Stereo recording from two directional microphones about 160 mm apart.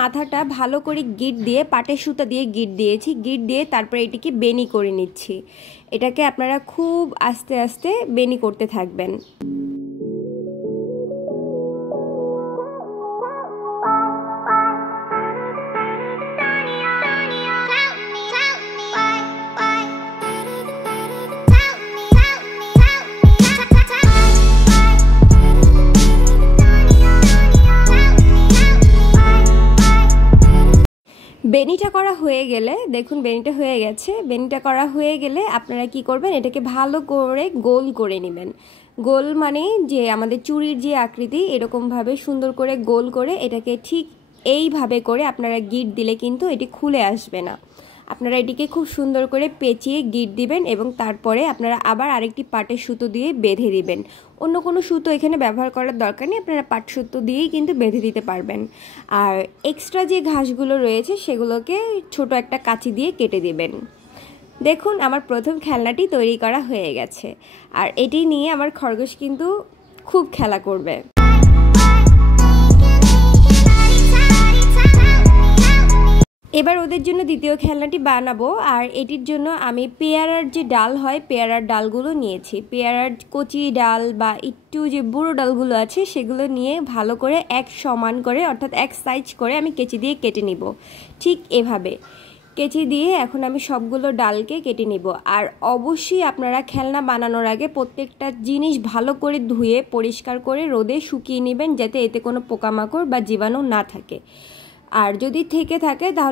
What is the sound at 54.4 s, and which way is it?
A woman's voice, 30° left (ahead or behind).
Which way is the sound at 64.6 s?
35° left (ahead or behind).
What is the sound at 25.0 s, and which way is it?
Music, 35° right (ahead or behind).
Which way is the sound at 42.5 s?
30° left (ahead or behind).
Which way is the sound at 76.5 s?
40° left (ahead or behind).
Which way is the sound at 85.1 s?
30° left (ahead or behind).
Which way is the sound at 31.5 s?
40° left (ahead or behind).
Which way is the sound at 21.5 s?
Centre (ahead or behind).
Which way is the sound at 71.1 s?
Centre (ahead or behind).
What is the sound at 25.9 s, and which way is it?
Music, centre (ahead or behind).